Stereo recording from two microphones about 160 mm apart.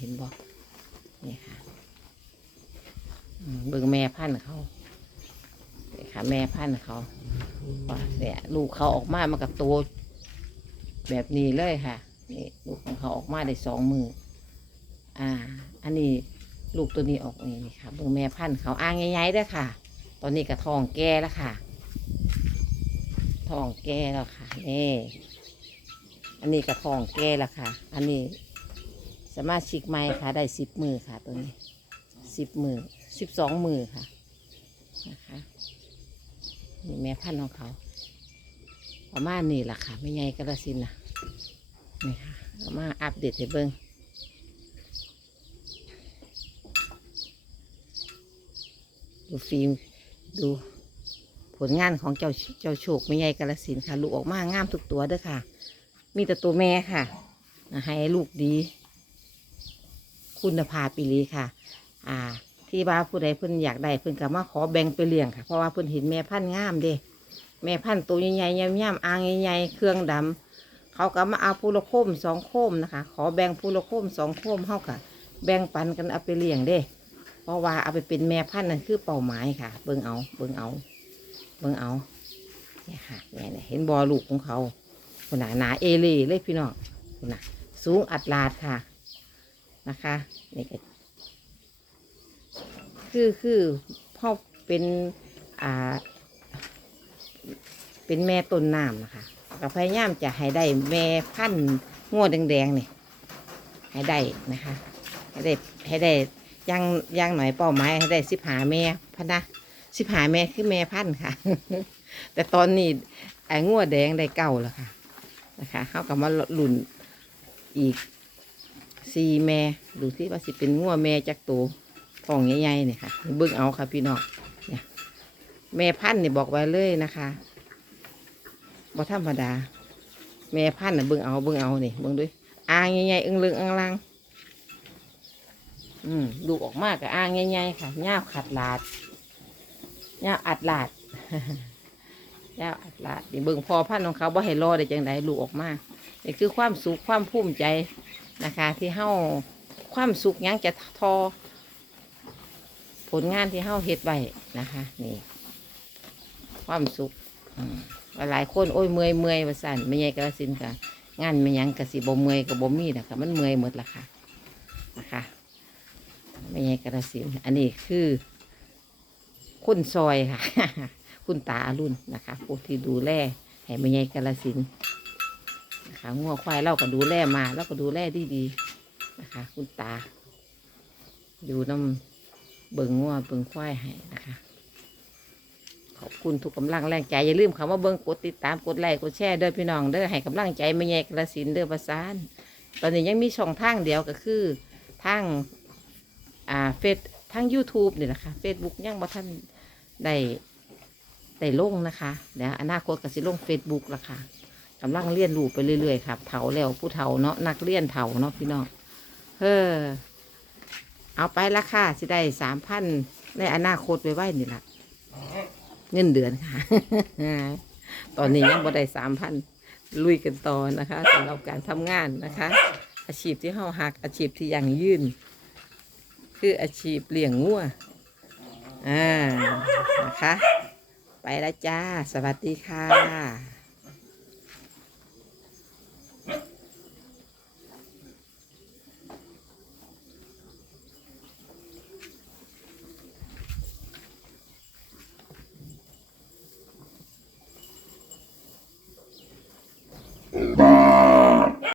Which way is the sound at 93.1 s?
10° left (ahead or behind).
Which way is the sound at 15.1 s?
5° left (ahead or behind).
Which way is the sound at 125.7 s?
Centre (ahead or behind).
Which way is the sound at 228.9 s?
5° left (ahead or behind).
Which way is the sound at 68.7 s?
Centre (ahead or behind).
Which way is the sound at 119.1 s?
5° left (ahead or behind).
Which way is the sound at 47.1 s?
80° right.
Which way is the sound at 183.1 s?
5° left (ahead or behind).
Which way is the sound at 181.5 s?
5° left (ahead or behind).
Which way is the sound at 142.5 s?
10° left (ahead or behind).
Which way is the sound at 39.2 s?
5° left (ahead or behind).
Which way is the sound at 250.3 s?
20° right (ahead or behind).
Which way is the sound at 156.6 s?
Centre (ahead or behind).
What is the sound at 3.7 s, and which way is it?
Speech, 5° left (ahead or behind).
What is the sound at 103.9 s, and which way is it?
Speech, centre (ahead or behind).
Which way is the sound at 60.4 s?
5° left (ahead or behind).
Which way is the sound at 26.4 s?
15° left (ahead or behind).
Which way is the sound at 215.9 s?
10° left (ahead or behind).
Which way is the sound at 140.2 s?
15° left (ahead or behind).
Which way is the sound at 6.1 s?
10° left (ahead or behind).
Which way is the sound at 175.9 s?
5° left (ahead or behind).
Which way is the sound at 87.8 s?
10° left (ahead or behind).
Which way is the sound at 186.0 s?
Centre (ahead or behind).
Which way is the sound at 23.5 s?
Centre (ahead or behind).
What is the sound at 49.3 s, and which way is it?
Speech, centre (ahead or behind).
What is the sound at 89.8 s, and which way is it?
Speech, 10° left (ahead or behind).